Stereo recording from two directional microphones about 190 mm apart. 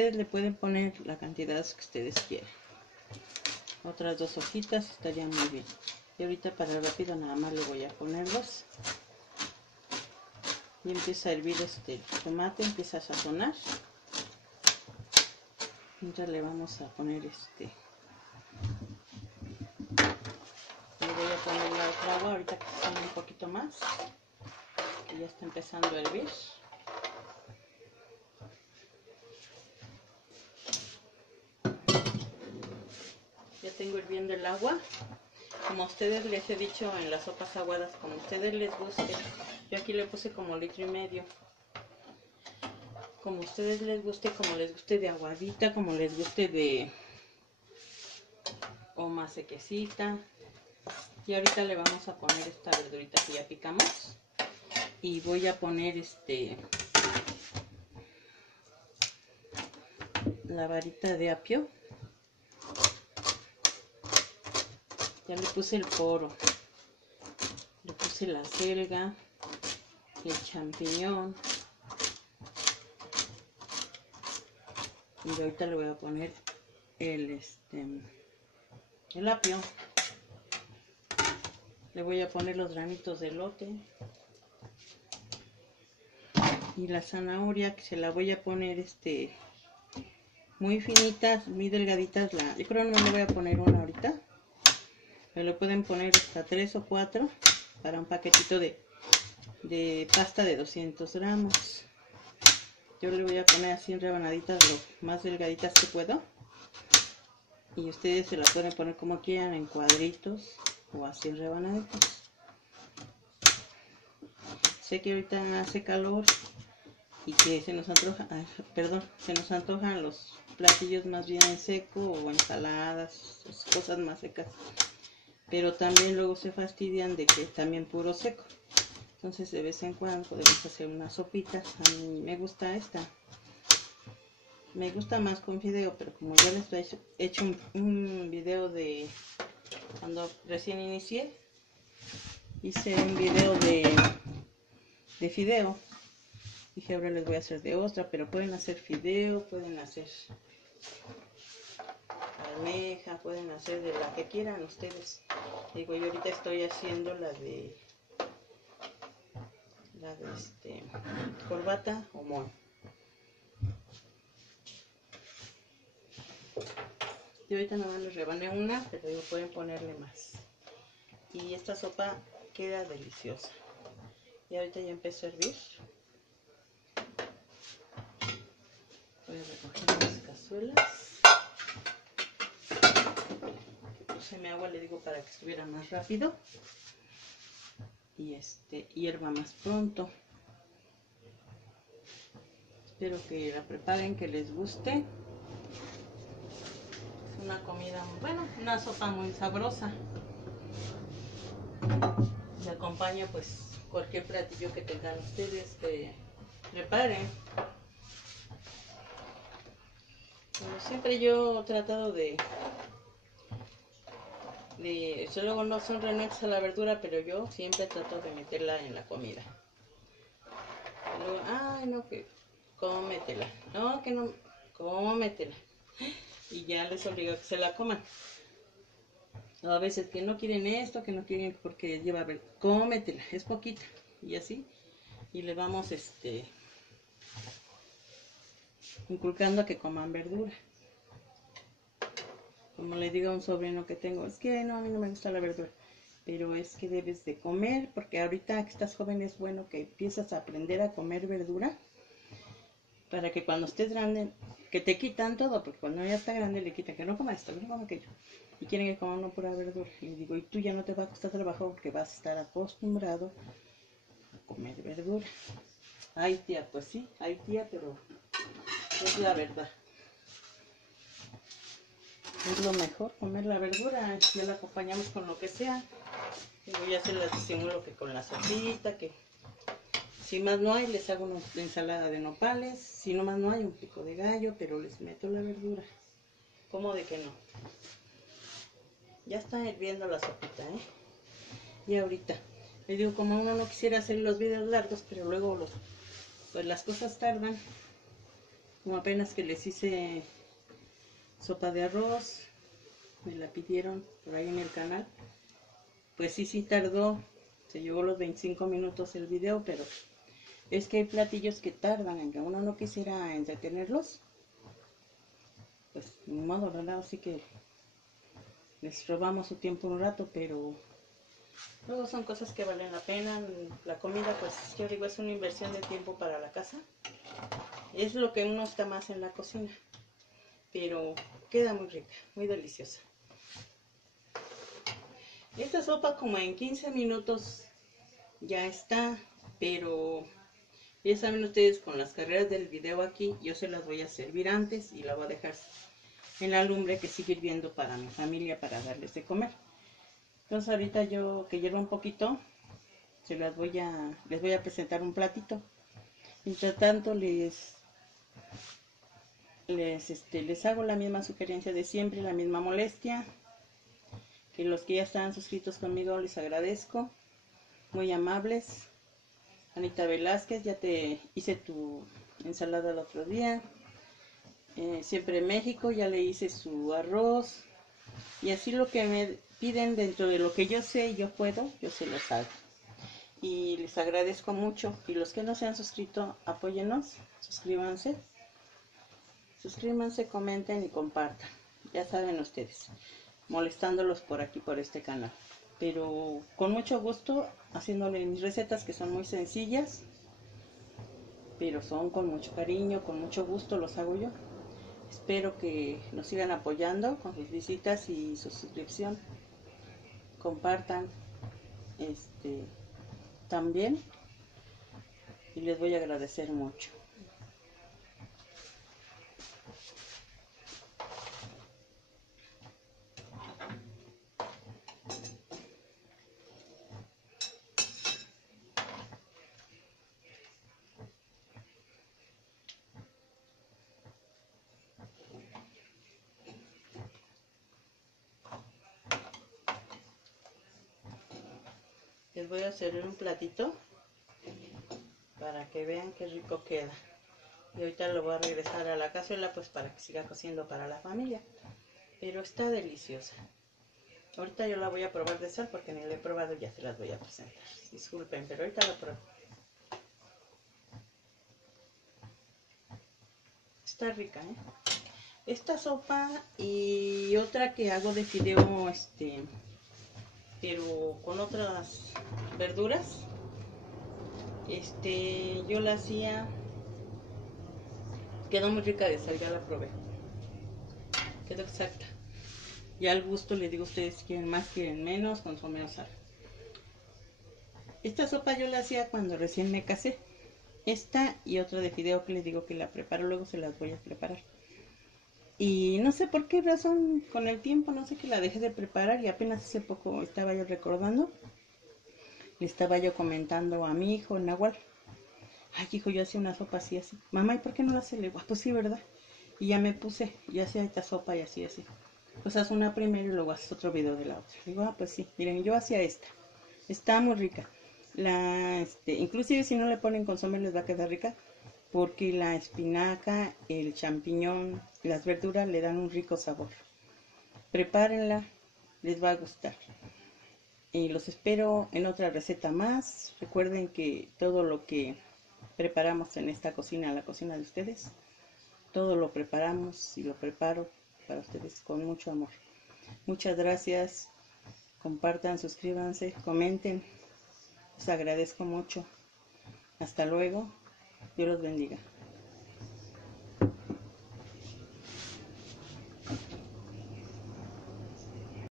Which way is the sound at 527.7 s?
50° left (ahead or behind).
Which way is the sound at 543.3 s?
50° left (ahead or behind).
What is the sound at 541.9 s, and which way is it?
Speech, 45° left (ahead or behind).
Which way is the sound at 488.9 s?
55° left (ahead or behind).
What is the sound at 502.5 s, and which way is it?
Speech, 50° left (ahead or behind).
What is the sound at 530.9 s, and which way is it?
Speech, 50° left (ahead or behind).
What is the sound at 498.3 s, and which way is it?
Speech, 55° left (ahead or behind).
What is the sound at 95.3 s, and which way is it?
Speech, 55° left (ahead or behind).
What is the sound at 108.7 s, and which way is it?
Speech, 55° left (ahead or behind).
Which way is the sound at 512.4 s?
55° left (ahead or behind).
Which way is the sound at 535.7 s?
50° left (ahead or behind).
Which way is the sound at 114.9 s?
55° left (ahead or behind).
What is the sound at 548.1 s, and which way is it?
Speech, 50° left (ahead or behind).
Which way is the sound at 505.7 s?
55° left (ahead or behind).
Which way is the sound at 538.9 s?
45° left (ahead or behind).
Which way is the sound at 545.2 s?
50° left (ahead or behind).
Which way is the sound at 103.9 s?
60° left (ahead or behind).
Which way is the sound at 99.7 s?
55° left (ahead or behind).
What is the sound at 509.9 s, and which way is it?
Speech, 50° left (ahead or behind).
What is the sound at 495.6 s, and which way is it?
Speech, 45° left (ahead or behind).